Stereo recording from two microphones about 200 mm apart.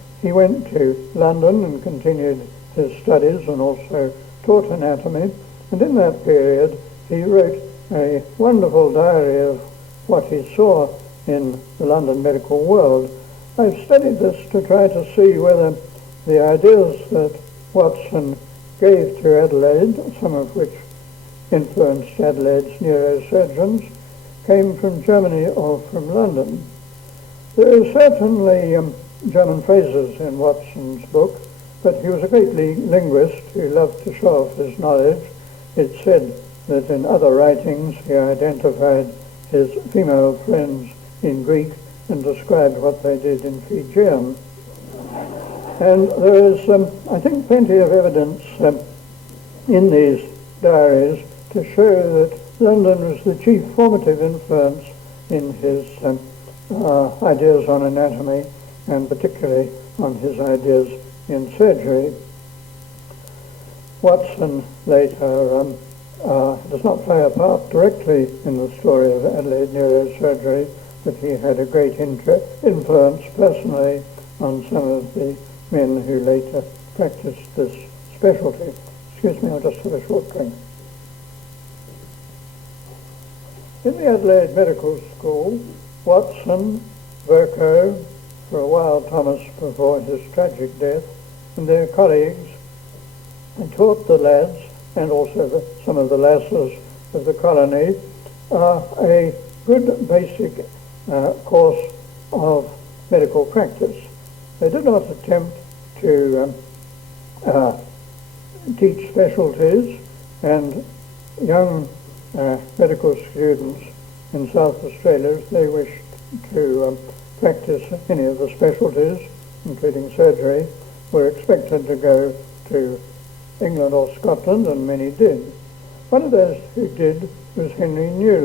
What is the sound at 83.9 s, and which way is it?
Speech, 35° left (ahead or behind).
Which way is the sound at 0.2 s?
35° left (ahead or behind).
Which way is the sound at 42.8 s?
35° left (ahead or behind).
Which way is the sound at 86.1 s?
35° left (ahead or behind).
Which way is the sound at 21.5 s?
35° left (ahead or behind).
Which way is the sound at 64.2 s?
35° left (ahead or behind).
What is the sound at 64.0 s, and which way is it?
Speech, 35° left (ahead or behind).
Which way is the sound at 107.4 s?
35° left (ahead or behind).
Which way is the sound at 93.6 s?
35° left (ahead or behind).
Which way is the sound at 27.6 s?
35° left (ahead or behind).